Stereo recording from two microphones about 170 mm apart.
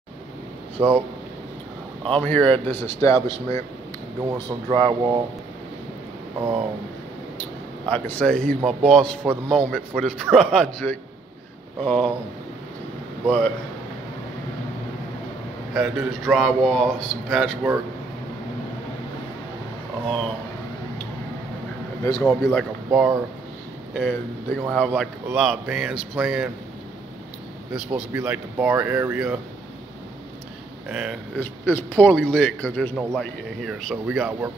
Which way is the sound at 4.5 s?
30° right (ahead or behind).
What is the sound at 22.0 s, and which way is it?
A man's voice, 20° left (ahead or behind).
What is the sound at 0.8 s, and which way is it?
Speech, 30° right (ahead or behind).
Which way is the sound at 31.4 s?
10° left (ahead or behind).